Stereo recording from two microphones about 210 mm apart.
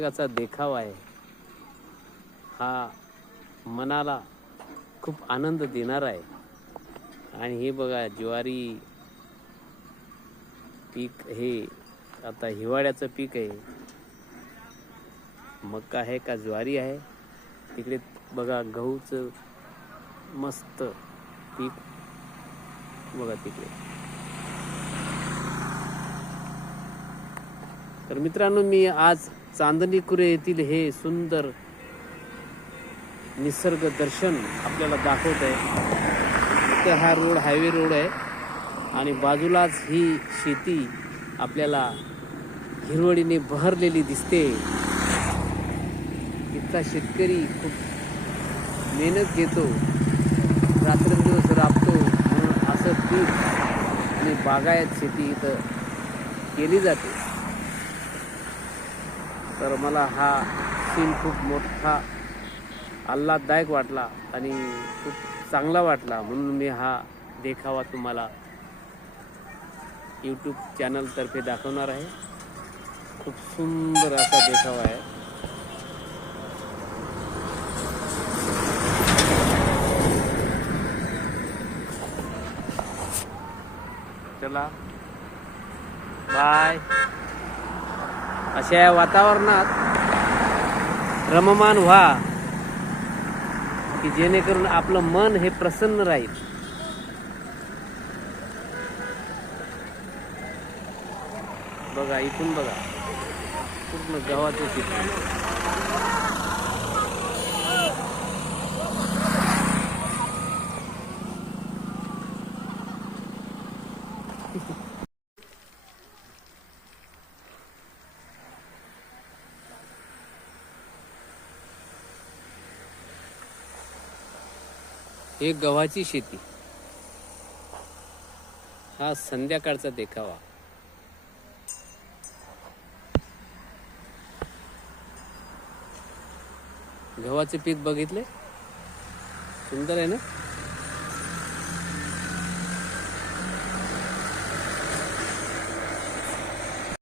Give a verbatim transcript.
चा देखावा आहे हा मनाला खूप आनंद देणार आहे. आणि हे बघा ज्वारी पीक हे आता हिवाळ्याचं पीक आहे. मका आहे का ज्वारी आहे. तिकडे बघा गहूचं मस्त पीक बघा तिकडे. तर मित्रांनो मी आज चांदणी कुरे येथील हे सुंदर निसर्ग दर्शन आपल्याला दाखवत आहे. तर हा रोड हायवे रोड आहे आणि बाजूलाच ही शेती आपल्याला हिरवळीने बहरलेली दिसते. इथला शेतकरी खूप मेहनत घेतो, रात्रंदिवस राबतो म्हणून असं पीक आणि बागायत शेती इथं केली जाते. तर मला हा सीन खूप मोठा आल्हाददायक वाटला आणि खूप चांगला वाटला म्हणून मी हा देखावा तुम्हाला यूट्यूब चॅनलतर्फे दाखवणार आहे. खूप सुंदर असा देखावा आहे. चला बाय. अशा या वातावरणात रममान व्हा की जेणेकरून आपलं मन हे प्रसन्न राहील. बघा इथून बघा पूर्ण गव्हाचं पीक. हे गव्हाची शेती. हा संध्याकाळचा देखावा. गव्हाचे पीक बघितले, सुंदर आहे ना.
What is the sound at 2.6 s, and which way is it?
Speech, 25° left (ahead or behind).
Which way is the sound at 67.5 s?
30° left (ahead or behind).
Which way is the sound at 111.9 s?
20° left (ahead or behind).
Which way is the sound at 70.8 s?
35° left (ahead or behind).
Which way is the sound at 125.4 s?
35° left (ahead or behind).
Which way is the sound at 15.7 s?
30° left (ahead or behind).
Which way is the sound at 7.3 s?
30° left (ahead or behind).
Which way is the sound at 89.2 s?
10° right (ahead or behind).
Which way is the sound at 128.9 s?
30° left (ahead or behind).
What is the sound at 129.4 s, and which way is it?
Speech, 45° left (ahead or behind).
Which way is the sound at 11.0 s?
25° left (ahead or behind).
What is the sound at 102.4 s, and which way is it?
Speech, centre (ahead or behind).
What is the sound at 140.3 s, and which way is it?
Music, 75° left (ahead or behind).